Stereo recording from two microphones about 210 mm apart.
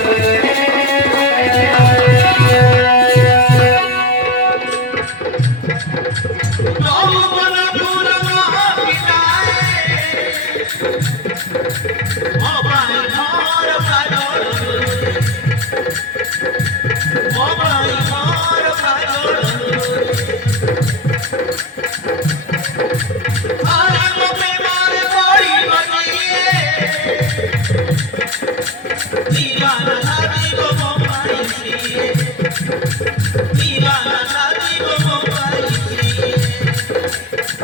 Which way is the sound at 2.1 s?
45° left (ahead or behind).